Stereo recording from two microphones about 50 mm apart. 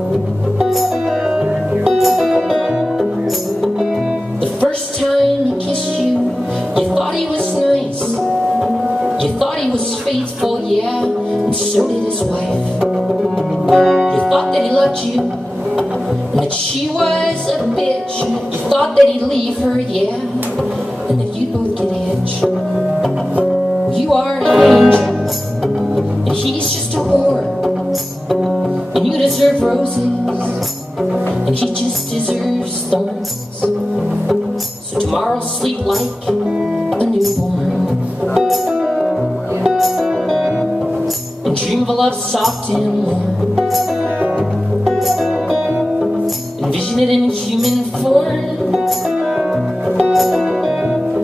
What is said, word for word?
The first time he kissed you, you thought he was nice, you thought he was faithful, yeah, and so did his wife. You thought that he loved you, and that she was a bitch. You thought that he'd leave her, yeah, and that you'd both get hitched. Well, you are an angel, and he's just a whore, and you deserve roses, and he just deserves thorns. So tomorrow sleep like a newborn, and dream of a love soft and warm. Envision it in human form,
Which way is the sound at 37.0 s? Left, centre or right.
Centre.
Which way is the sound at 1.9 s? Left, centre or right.
Centre.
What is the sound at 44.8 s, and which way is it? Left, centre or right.
Music, centre.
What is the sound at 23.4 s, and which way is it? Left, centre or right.
Music, centre.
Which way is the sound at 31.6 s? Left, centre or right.
Centre.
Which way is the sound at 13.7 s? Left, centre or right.
Centre.